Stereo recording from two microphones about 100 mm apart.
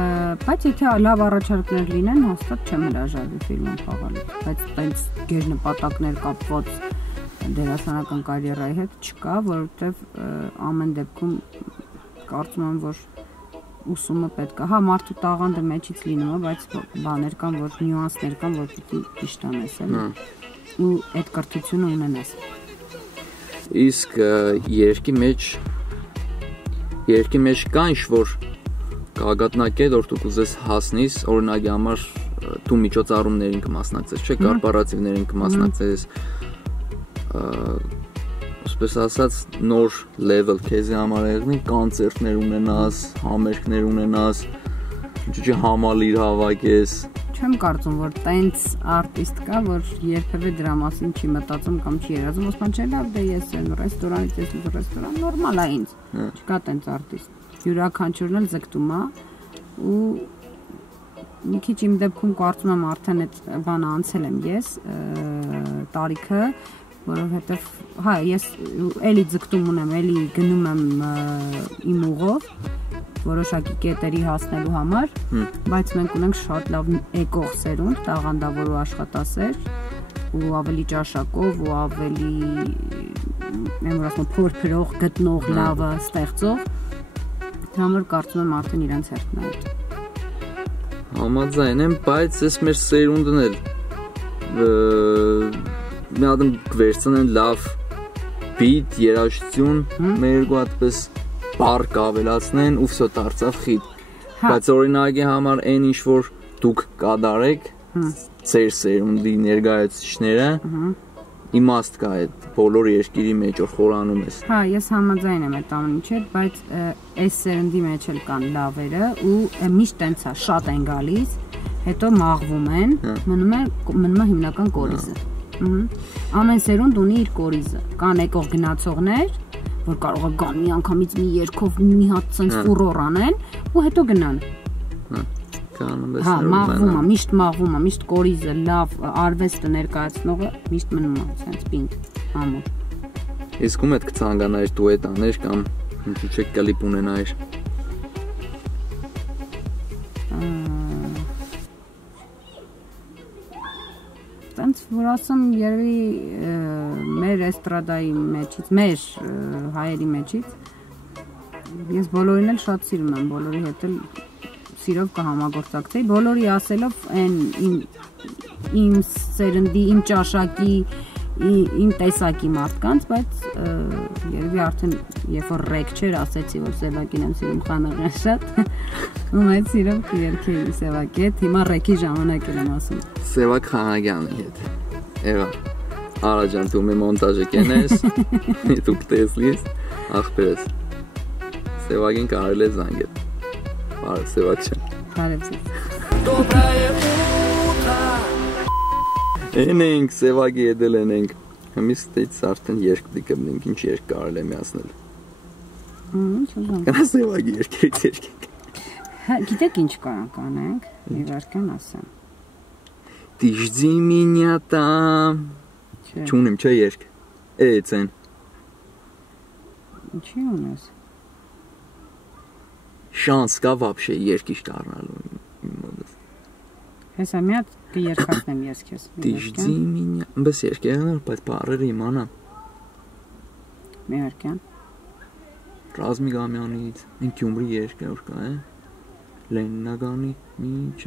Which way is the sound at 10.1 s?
5° left (ahead or behind).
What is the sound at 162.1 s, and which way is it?
Speech, 5° left (ahead or behind).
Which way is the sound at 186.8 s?
Centre (ahead or behind).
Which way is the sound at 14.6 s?
15° left (ahead or behind).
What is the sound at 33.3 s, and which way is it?
Speech, centre (ahead or behind).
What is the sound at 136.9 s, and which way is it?
Speech, 5° left (ahead or behind).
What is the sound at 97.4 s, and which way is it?
Speech, 5° right (ahead or behind).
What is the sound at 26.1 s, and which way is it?
Music, centre (ahead or behind).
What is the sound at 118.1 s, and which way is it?
Speech, centre (ahead or behind).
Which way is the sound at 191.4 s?
Centre (ahead or behind).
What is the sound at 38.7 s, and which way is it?
Speech, 15° right (ahead or behind).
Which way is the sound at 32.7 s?
15° right (ahead or behind).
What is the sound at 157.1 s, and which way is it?
Speech, 10° left (ahead or behind).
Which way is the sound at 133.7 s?
5° left (ahead or behind).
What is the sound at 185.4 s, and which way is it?
Music, centre (ahead or behind).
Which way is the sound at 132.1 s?
Centre (ahead or behind).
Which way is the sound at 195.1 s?
Centre (ahead or behind).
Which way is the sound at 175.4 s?
Centre (ahead or behind).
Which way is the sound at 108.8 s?
Centre (ahead or behind).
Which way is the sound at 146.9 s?
Centre (ahead or behind).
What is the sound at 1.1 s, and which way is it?
Speech, centre (ahead or behind).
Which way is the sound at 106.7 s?
Centre (ahead or behind).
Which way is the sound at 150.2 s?
Centre (ahead or behind).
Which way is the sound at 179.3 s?
15° left (ahead or behind).